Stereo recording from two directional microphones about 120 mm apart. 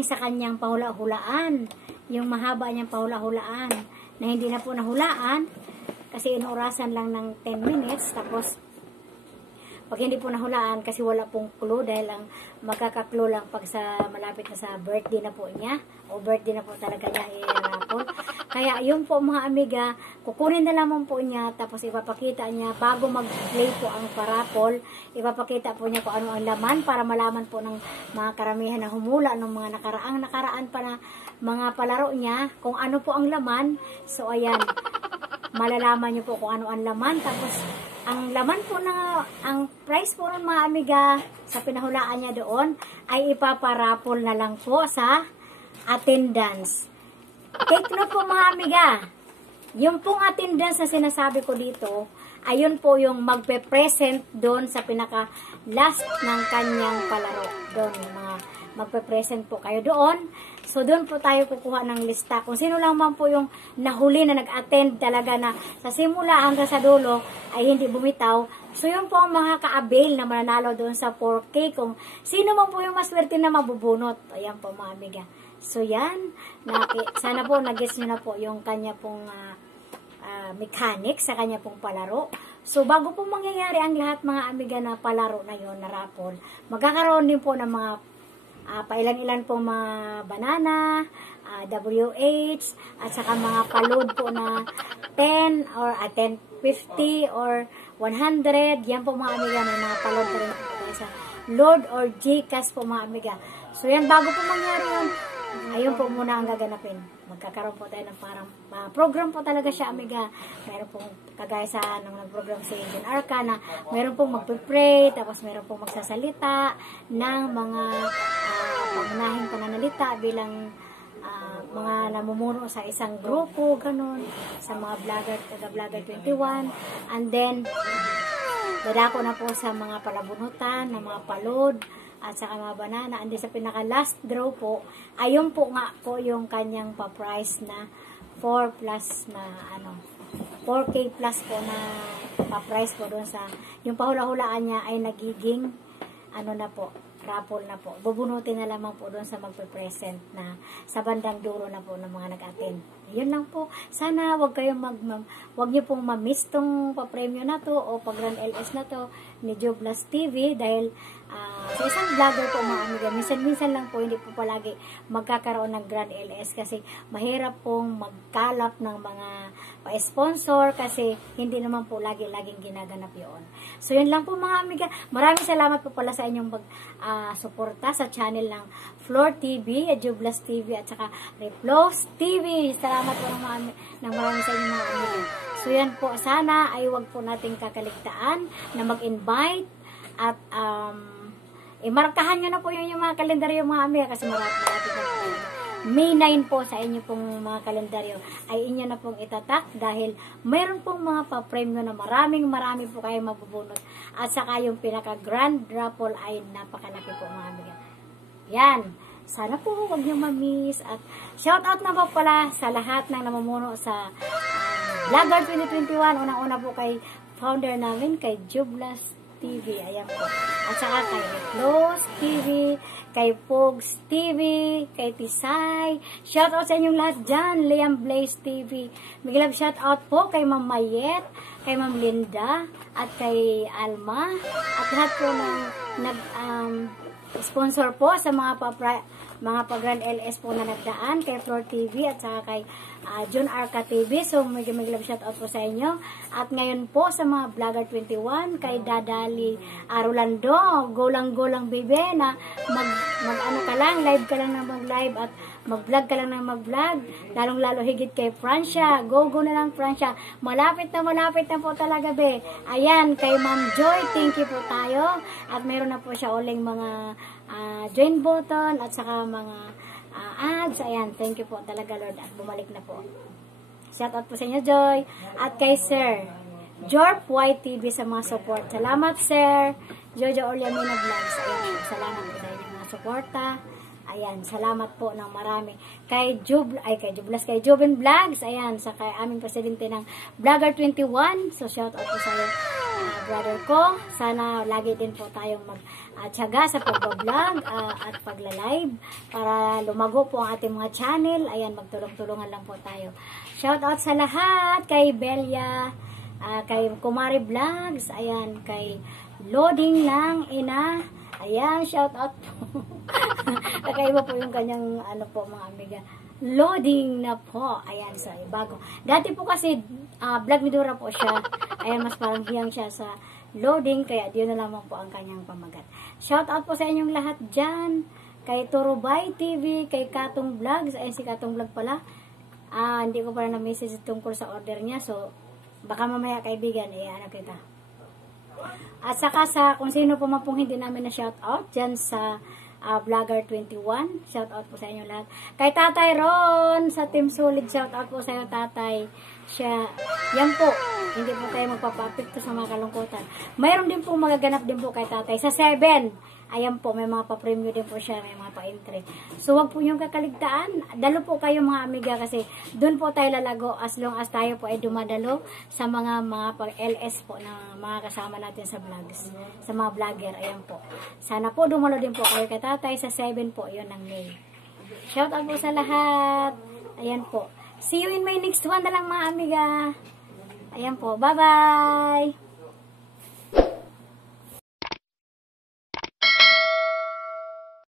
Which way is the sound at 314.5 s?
20° right (ahead or behind).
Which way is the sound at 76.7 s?
Centre (ahead or behind).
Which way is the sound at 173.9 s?
20° right (ahead or behind).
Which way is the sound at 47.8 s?
Centre (ahead or behind).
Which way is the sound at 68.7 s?
15° right (ahead or behind).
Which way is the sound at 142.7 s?
20° right (ahead or behind).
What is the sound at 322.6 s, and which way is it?
A woman's voice, 15° right (ahead or behind).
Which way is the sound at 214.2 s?
Centre (ahead or behind).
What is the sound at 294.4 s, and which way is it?
A woman's voice, 15° right (ahead or behind).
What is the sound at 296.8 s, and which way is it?
Frog, centre (ahead or behind).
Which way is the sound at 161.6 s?
Centre (ahead or behind).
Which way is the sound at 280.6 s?
Centre (ahead or behind).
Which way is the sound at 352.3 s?
15° right (ahead or behind).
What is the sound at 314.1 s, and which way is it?
A woman's voice, centre (ahead or behind).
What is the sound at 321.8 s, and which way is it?
A woman's voice, 10° right (ahead or behind).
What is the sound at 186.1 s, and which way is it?
Speech, 15° right (ahead or behind).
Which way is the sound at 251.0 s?
15° right (ahead or behind).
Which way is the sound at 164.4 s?
15° right (ahead or behind).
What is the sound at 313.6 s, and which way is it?
A woman's voice, 15° right (ahead or behind).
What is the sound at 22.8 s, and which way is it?
Speech, 15° right (ahead or behind).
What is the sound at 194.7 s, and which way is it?
Music, centre (ahead or behind).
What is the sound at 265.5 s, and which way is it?
A woman's voice, 20° right (ahead or behind).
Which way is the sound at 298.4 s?
15° right (ahead or behind).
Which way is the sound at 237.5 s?
15° right (ahead or behind).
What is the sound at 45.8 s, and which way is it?
A woman's voice, 20° right (ahead or behind).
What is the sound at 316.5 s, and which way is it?
A woman's voice, 15° right (ahead or behind).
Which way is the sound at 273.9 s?
15° right (ahead or behind).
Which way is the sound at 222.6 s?
20° right (ahead or behind).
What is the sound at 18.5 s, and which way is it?
A woman's voice, 15° right (ahead or behind).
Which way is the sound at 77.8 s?
15° right (ahead or behind).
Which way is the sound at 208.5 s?
15° right (ahead or behind).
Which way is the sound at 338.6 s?
20° right (ahead or behind).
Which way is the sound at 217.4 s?
15° right (ahead or behind).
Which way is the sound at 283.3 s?
20° right (ahead or behind).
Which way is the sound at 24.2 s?
15° right (ahead or behind).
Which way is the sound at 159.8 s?
20° right (ahead or behind).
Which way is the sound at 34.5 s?
Centre (ahead or behind).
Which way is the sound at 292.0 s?
Centre (ahead or behind).